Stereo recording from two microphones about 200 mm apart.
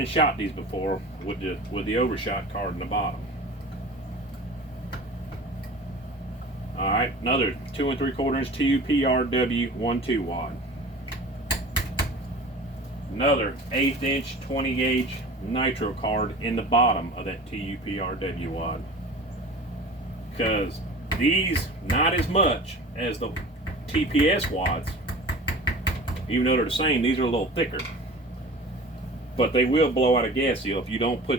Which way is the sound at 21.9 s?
30° left (ahead or behind).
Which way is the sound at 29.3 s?
30° left (ahead or behind).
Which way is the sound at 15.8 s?
35° left (ahead or behind).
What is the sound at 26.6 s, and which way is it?
Speech, 25° left (ahead or behind).